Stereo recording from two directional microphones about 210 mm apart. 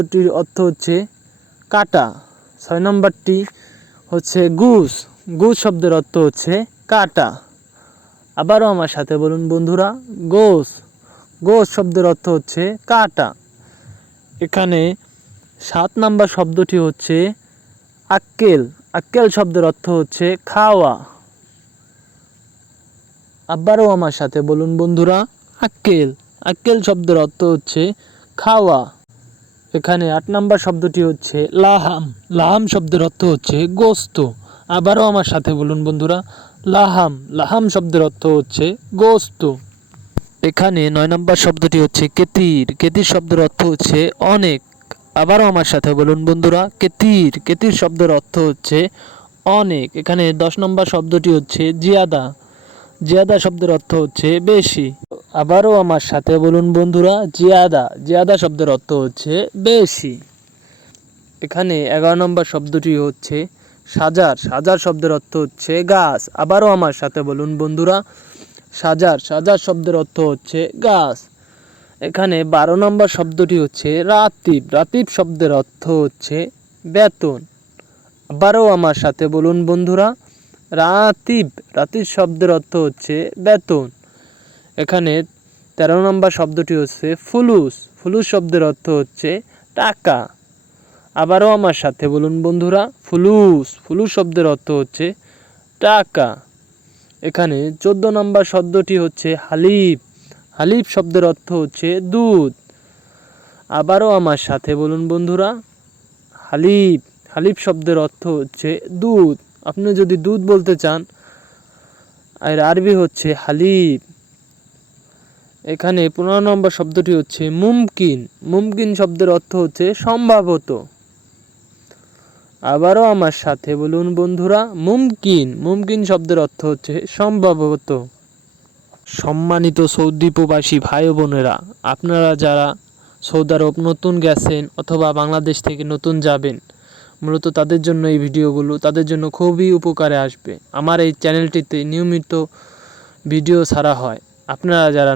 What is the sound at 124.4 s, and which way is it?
Speech, 15° right (ahead or behind).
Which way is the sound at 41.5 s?
55° right (ahead or behind).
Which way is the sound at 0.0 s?
10° right (ahead or behind).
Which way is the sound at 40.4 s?
50° right (ahead or behind).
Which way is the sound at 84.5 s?
25° right (ahead or behind).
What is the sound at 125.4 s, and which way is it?
Speech, 10° right (ahead or behind).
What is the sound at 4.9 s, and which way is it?
Speech, centre (ahead or behind).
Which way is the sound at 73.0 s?
25° right (ahead or behind).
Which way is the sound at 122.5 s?
15° right (ahead or behind).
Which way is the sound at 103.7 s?
15° right (ahead or behind).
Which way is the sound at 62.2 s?
20° right (ahead or behind).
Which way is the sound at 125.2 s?
25° right (ahead or behind).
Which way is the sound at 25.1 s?
45° right (ahead or behind).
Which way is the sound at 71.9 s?
10° right (ahead or behind).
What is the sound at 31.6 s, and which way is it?
A man's voice, 30° right (ahead or behind).